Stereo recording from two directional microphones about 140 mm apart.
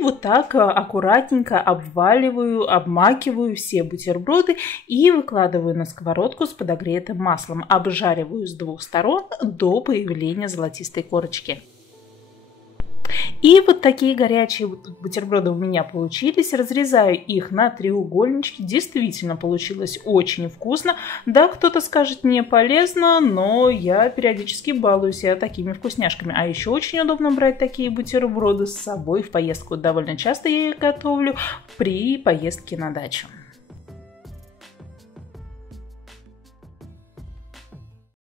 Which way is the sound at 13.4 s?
35° left (ahead or behind).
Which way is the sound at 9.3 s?
15° left (ahead or behind).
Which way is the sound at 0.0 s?
20° left (ahead or behind).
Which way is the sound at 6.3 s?
15° left (ahead or behind).